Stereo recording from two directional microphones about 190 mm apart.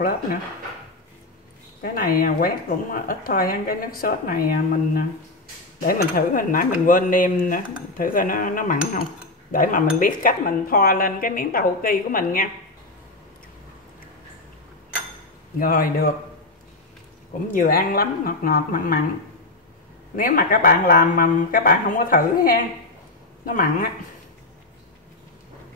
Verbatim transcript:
lớp nữa. Cái này quét cũng ít thôi, cái nước sốt này mình để mình thử, hồi nãy mình quên nêm nữa, thử coi nó nó mặn không, để mà mình biết cách mình thoa lên cái miếng tàu hũ kỳ của mình nha. Rồi được, cũng vừa ăn lắm, ngọt ngọt mặn mặn. Nếu mà các bạn làm mà các bạn không có thử ha, nó mặn á,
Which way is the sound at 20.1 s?
45° left (ahead or behind).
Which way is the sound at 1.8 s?
50° left (ahead or behind).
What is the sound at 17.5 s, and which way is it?
Speech, 50° left (ahead or behind).